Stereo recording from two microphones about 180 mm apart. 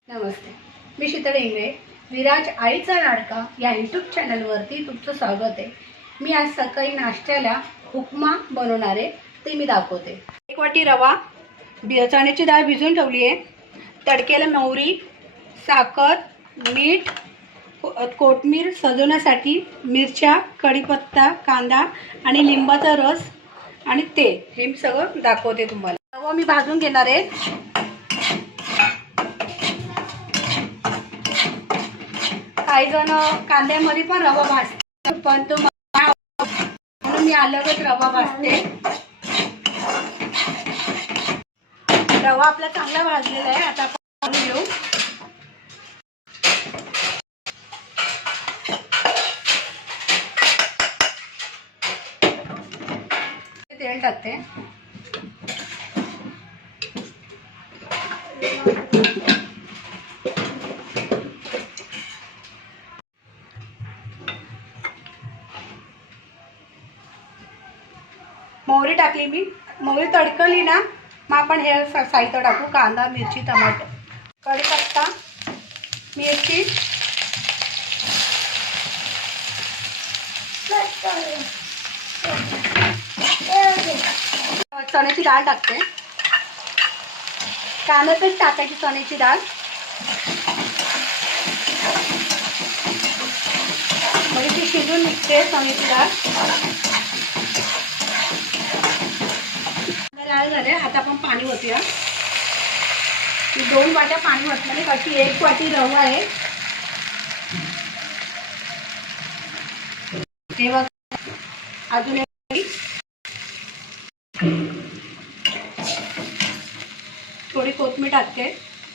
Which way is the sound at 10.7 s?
40° right (ahead or behind).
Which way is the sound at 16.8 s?
55° right (ahead or behind).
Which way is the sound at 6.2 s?
15° right (ahead or behind).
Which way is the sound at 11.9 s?
50° right (ahead or behind).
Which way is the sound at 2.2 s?
15° right (ahead or behind).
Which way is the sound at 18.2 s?
50° right (ahead or behind).